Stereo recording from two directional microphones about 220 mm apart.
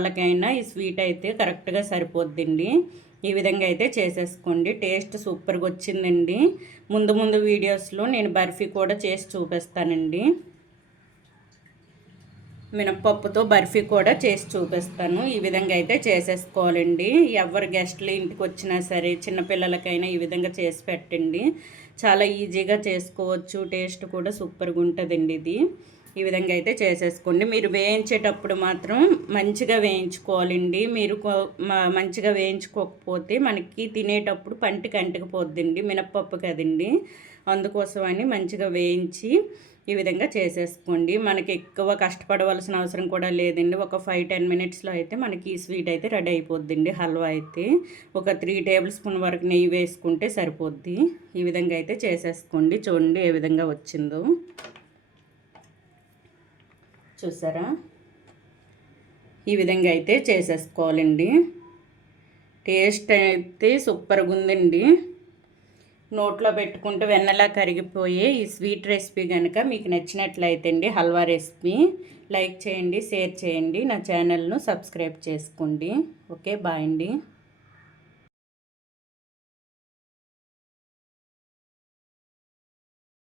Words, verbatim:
వాళ్ళకైనా ఈ స్వీట్ అయితే కరెక్ట్గా సరిపోద్దండి. ఈ విధంగా అయితే చేసేసుకోండి. టేస్ట్ సూపర్గా వచ్చిందండి. ముందు ముందు వీడియోస్లో నేను బర్ఫీ కూడా చేసి చూపిస్తానండి. మినప్పప్పుతో బర్ఫీ కూడా చేసి చూపిస్తాను. ఈ విధంగా అయితే చేసేసుకోవాలండి. ఎవరు గెస్ట్లు ఇంటికి వచ్చినా సరే చిన్నపిల్లలకైనా ఈ విధంగా చేసి పెట్టండి. చాలా ఈజీగా చేసుకోవచ్చు. టేస్ట్ కూడా సూపర్గా ఉంటుందండి. ఇది ఈ విధంగా అయితే చేసేసుకోండి. మీరు వేయించేటప్పుడు మాత్రం మంచిగా వేయించుకోవాలండి. మీరు మంచిగా వేయించుకోకపోతే మనకి తినేటప్పుడు పంటికి అంటుకుపోద్దండి. మినప్పప్పు కదండి, అందుకోసమని మంచిగా వేయించి ఈ విధంగా చేసేసుకోండి. మనకి ఎక్కువ కష్టపడవలసిన అవసరం కూడా లేదండి. ఒక ఫైవ్ టెన్ మినిట్స్లో అయితే మనకి ఈ స్వీట్ అయితే రెడీ అయిపోద్దండి. హల్వా అయితే ఒక త్రీ టేబుల్ స్పూన్ వరకు నెయ్యి వేసుకుంటే సరిపోద్ది. ఈ విధంగా అయితే చేసేసుకోండి. చూడండి ఏ విధంగా వచ్చిందో, చూసారా? ఈ విధంగా అయితే చేసేసుకోవాలండి. టేస్ట్ అయితే సూపర్గా ఉందండి. నోట్లో పెట్టుకుంటూ వెన్నలా కరిగిపోయే ఈ స్వీట్ రెసిపీ కనుక మీకు నచ్చినట్లయితే అండి హల్వా రెసిపీ లైక్ చేయండి, షేర్ చేయండి, నా ఛానల్ను సబ్స్క్రైబ్ చేసుకోండి. ఓకే, బాయ్ అండి.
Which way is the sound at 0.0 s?
35° right (ahead or behind).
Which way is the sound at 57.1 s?
25° right (ahead or behind).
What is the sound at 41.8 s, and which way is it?
Speech, 40° right (ahead or behind).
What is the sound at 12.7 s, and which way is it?
A woman's voice, 50° right (ahead or behind).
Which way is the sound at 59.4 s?
40° right (ahead or behind).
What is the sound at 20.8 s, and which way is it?
A woman's voice, 35° right (ahead or behind).